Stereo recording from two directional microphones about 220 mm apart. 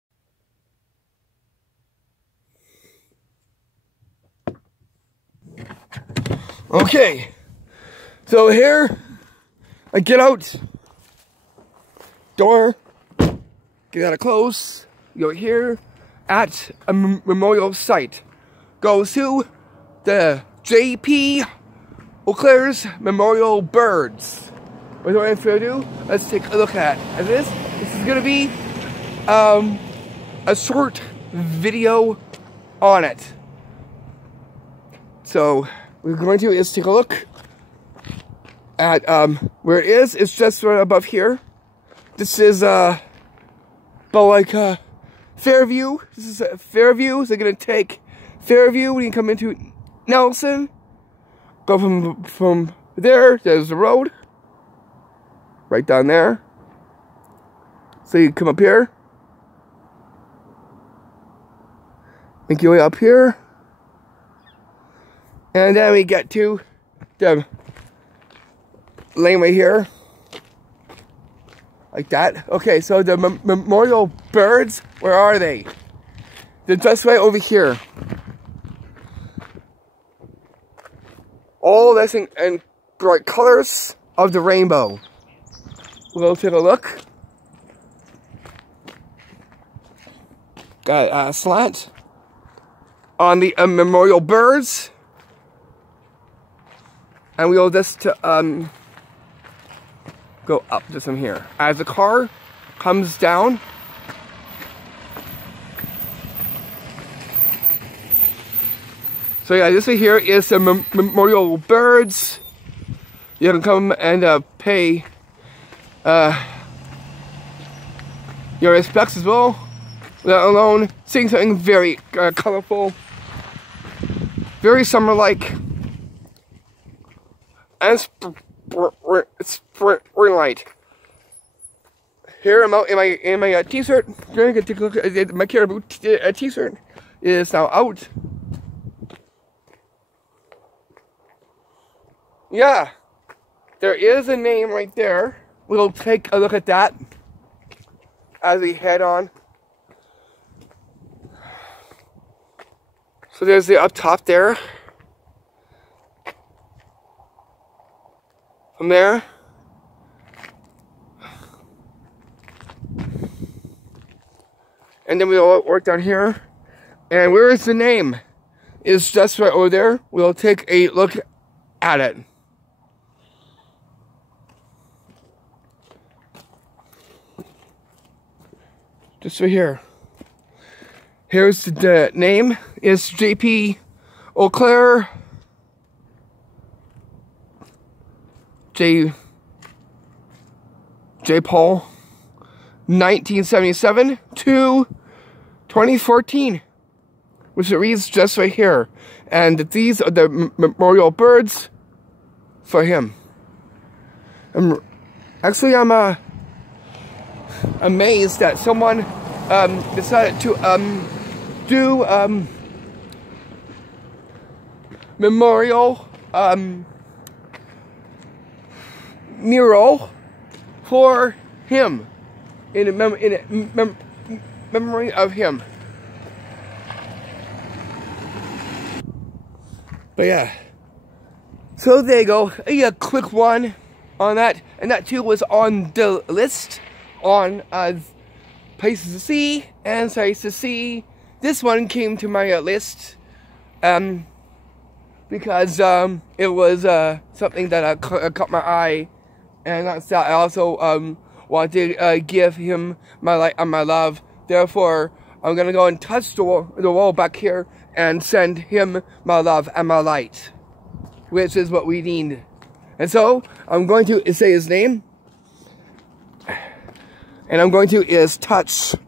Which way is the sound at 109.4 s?
5° left (ahead or behind).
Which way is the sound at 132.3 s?
10° left (ahead or behind).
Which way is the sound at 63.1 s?
15° left (ahead or behind).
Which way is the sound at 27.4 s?
35° right (ahead or behind).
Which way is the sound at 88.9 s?
5° left (ahead or behind).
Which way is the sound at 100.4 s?
10° left (ahead or behind).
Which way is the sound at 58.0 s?
10° left (ahead or behind).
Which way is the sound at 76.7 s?
10° right (ahead or behind).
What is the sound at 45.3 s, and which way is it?
Speech, 15° left (ahead or behind).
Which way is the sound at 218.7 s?
5° left (ahead or behind).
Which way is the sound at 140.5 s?
5° left (ahead or behind).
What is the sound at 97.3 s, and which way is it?
Speech, 5° left (ahead or behind).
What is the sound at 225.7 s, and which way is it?
Vehicle, 45° left (ahead or behind).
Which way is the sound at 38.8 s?
15° left (ahead or behind).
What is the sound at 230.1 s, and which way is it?
Speech, 40° right (ahead or behind).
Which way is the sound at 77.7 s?
Centre (ahead or behind).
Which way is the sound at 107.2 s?
40° right (ahead or behind).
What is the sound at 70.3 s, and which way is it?
Biting, centre (ahead or behind).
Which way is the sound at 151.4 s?
15° left (ahead or behind).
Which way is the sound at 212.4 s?
40° left (ahead or behind).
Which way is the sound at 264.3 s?
45° right (ahead or behind).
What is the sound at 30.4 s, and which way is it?
Speech, 5° right (ahead or behind).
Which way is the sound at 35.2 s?
Centre (ahead or behind).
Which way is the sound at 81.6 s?
15° right (ahead or behind).